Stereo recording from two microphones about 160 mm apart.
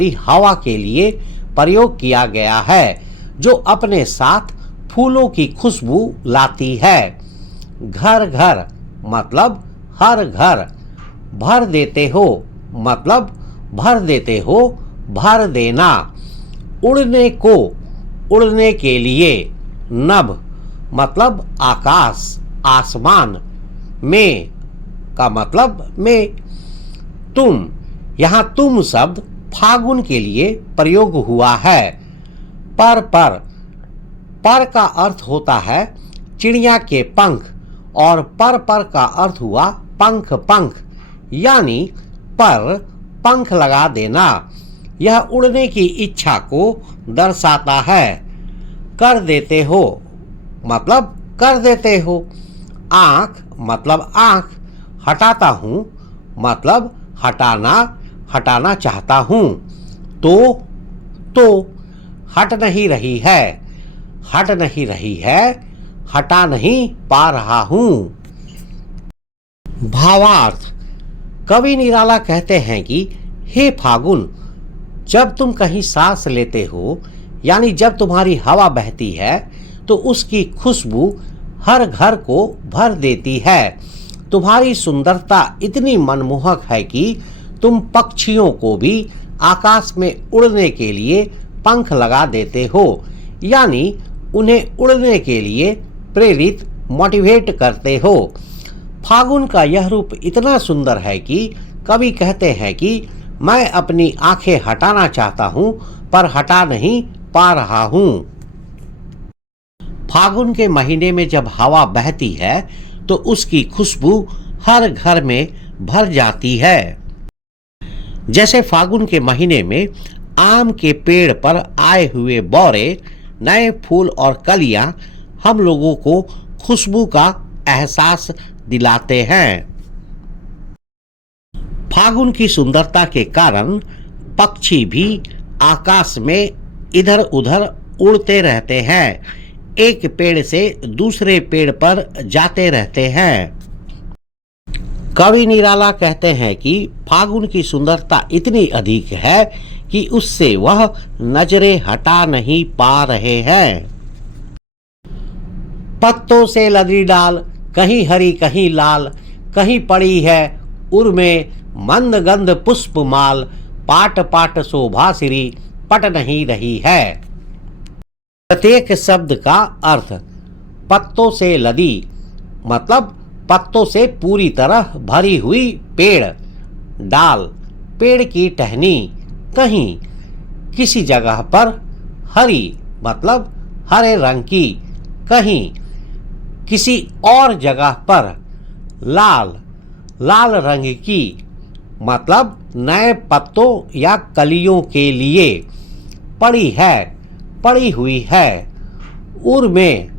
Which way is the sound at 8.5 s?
55° left (ahead or behind).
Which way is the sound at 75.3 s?
55° left (ahead or behind).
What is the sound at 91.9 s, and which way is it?
A woman's voice, 50° left (ahead or behind).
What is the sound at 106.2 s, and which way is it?
A woman's voice, 40° left (ahead or behind).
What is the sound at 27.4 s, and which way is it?
Speech, 45° left (ahead or behind).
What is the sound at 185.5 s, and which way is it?
Speech, 50° left (ahead or behind).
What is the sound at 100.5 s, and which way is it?
A woman's voice, 50° left (ahead or behind).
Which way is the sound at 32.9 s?
35° left (ahead or behind).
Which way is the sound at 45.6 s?
35° left (ahead or behind).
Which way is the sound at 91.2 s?
30° left (ahead or behind).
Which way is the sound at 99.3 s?
45° left (ahead or behind).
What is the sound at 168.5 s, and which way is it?
A man's voice, 65° left (ahead or behind).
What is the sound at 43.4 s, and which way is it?
A man's voice, 55° left (ahead or behind).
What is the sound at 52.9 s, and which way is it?
A man's voice, 45° left (ahead or behind).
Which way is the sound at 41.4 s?
35° left (ahead or behind).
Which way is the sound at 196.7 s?
35° left (ahead or behind).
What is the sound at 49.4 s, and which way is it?
Speech, 55° left (ahead or behind).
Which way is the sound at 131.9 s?
60° left (ahead or behind).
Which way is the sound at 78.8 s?
55° left (ahead or behind).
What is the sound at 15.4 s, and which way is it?
Speech, 55° left (ahead or behind).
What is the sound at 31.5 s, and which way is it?
A man's voice, 40° left (ahead or behind).